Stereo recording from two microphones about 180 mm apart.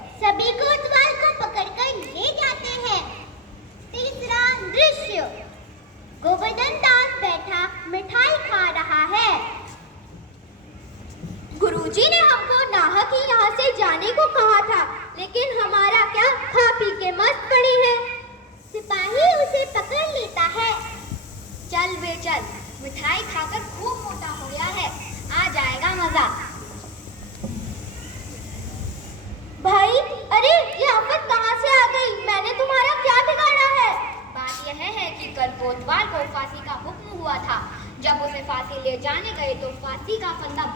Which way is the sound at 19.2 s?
70° left (ahead or behind).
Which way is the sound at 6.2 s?
70° left (ahead or behind).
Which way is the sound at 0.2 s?
70° left (ahead or behind).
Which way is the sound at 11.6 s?
70° left (ahead or behind).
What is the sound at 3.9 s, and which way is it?
Children playing, 65° left (ahead or behind).